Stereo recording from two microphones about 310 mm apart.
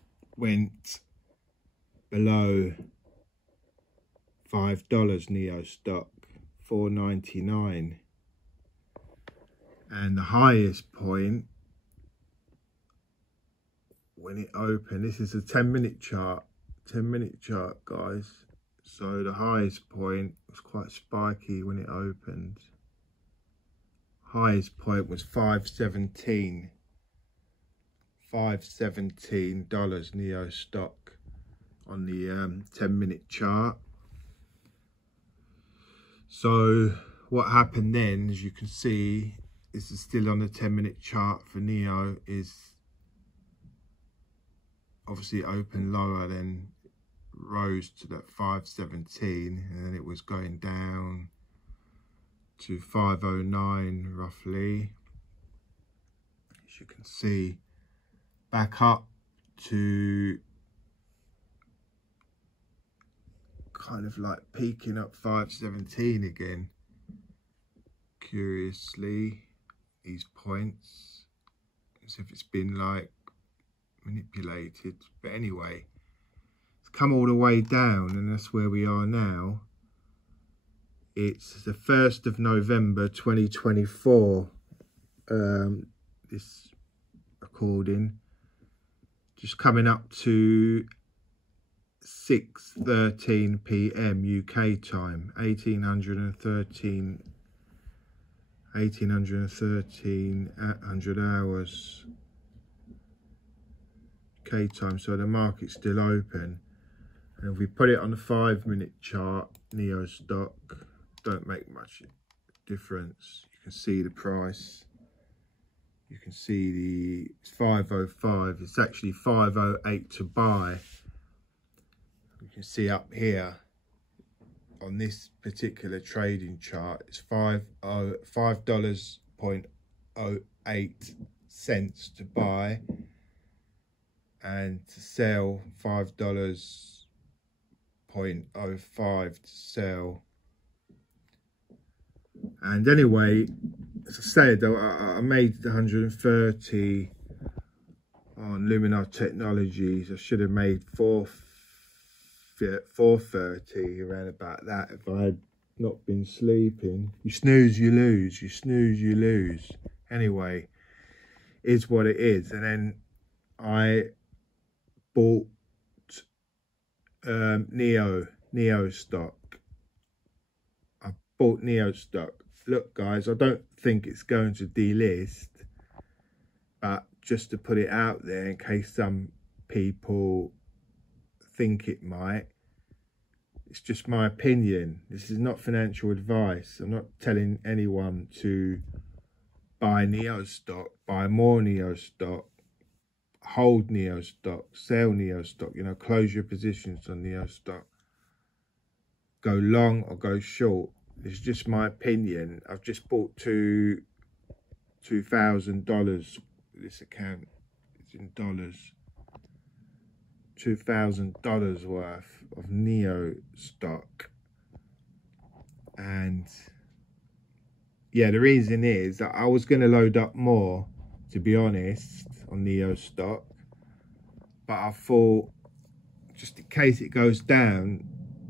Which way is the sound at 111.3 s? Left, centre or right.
Centre.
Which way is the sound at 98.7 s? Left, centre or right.
Centre.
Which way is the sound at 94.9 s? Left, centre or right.
Left.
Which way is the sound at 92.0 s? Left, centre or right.
Centre.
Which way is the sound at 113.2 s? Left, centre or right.
Centre.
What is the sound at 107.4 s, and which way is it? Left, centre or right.
Speech, centre.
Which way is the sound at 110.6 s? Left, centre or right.
Centre.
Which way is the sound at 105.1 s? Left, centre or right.
Left.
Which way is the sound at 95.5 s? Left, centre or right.
Centre.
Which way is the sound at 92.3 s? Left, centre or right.
Centre.